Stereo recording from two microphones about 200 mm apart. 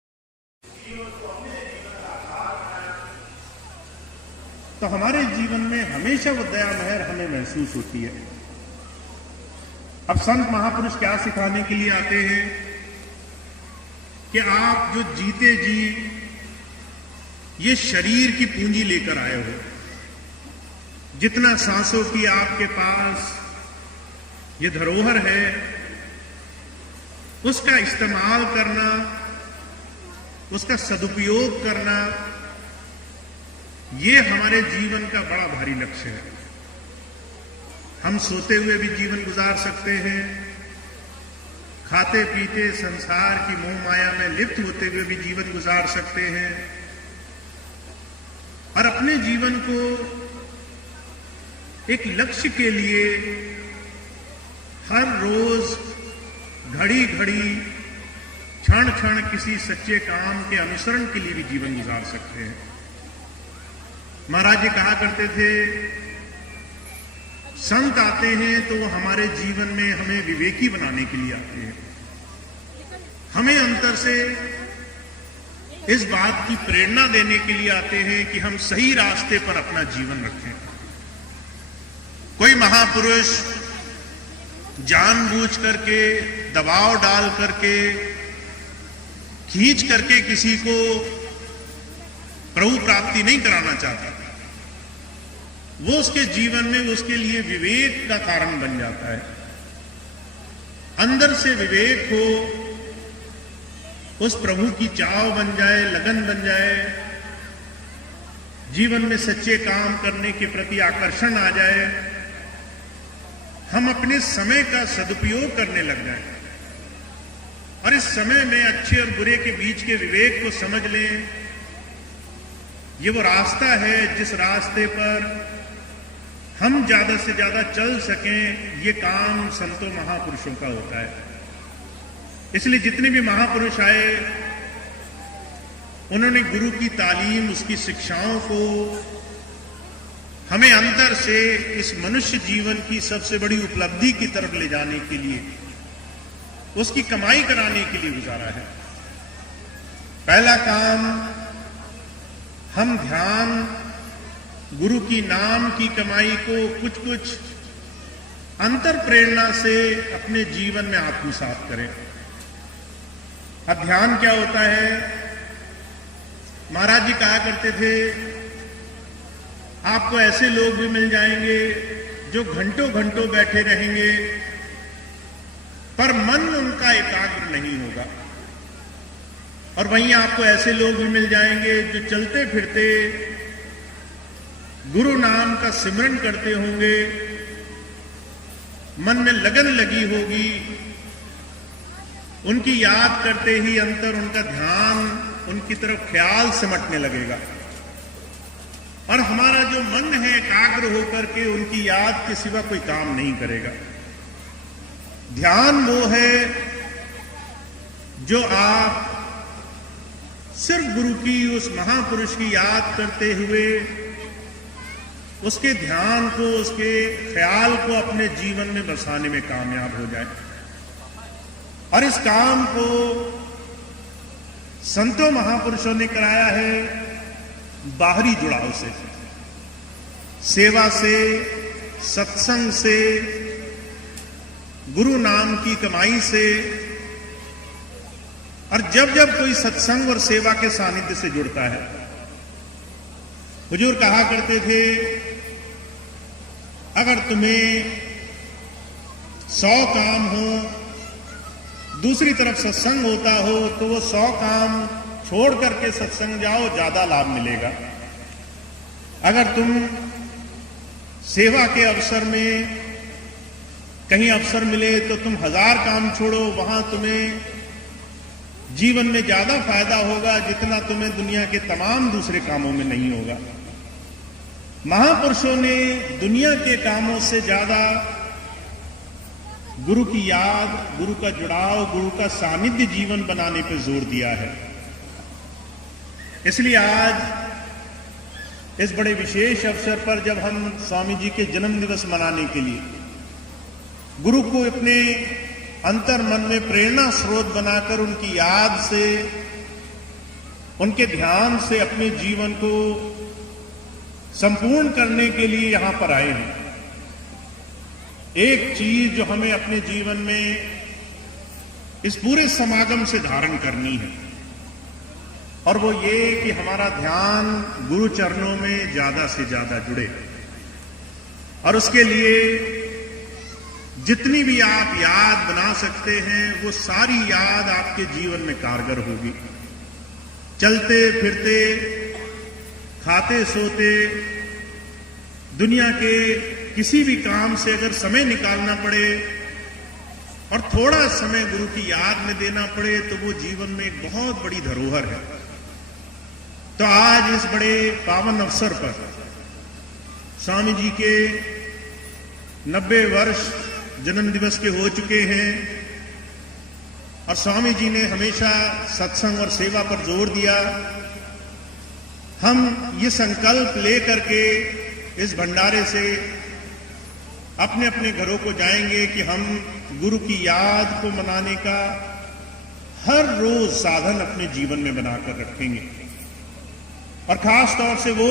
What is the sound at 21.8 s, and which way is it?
A man's voice, 50° left (ahead or behind).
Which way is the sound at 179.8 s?
65° left (ahead or behind).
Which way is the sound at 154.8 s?
65° left (ahead or behind).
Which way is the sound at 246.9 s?
45° left (ahead or behind).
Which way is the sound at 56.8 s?
60° left (ahead or behind).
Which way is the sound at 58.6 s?
55° left (ahead or behind).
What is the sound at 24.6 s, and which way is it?
A man's voice, 55° left (ahead or behind).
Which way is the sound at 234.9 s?
50° left (ahead or behind).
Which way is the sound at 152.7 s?
75° left (ahead or behind).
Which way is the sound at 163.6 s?
75° left (ahead or behind).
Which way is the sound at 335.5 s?
50° left (ahead or behind).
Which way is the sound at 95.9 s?
50° left (ahead or behind).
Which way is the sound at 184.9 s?
60° left (ahead or behind).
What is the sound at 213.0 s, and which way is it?
A man's voice, 60° left (ahead or behind).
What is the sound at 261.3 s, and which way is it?
A man's voice, 50° left (ahead or behind).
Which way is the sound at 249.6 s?
45° left (ahead or behind).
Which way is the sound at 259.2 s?
45° left (ahead or behind).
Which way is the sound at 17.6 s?
60° left (ahead or behind).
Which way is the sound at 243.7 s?
40° left (ahead or behind).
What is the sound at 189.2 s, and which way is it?
A man's voice, 65° left (ahead or behind).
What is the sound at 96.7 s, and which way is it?
A man's voice, 75° left (ahead or behind).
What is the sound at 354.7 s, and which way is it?
A man's voice, 50° left (ahead or behind).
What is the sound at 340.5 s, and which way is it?
A man's voice, 45° left (ahead or behind).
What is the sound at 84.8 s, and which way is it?
A man's voice, 55° left (ahead or behind).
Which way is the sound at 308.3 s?
40° left (ahead or behind).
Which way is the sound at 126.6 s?
55° left (ahead or behind).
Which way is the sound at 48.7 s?
55° left (ahead or behind).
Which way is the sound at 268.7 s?
45° left (ahead or behind).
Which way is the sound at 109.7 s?
45° left (ahead or behind).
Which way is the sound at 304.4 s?
40° left (ahead or behind).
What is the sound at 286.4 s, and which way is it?
Speech, 55° left (ahead or behind).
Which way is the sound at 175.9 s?
60° left (ahead or behind).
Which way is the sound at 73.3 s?
55° left (ahead or behind).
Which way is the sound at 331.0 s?
50° left (ahead or behind).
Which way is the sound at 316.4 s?
55° left (ahead or behind).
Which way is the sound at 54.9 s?
55° left (ahead or behind).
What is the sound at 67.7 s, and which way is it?
A man's voice, 50° left (ahead or behind).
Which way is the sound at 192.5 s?
65° left (ahead or behind).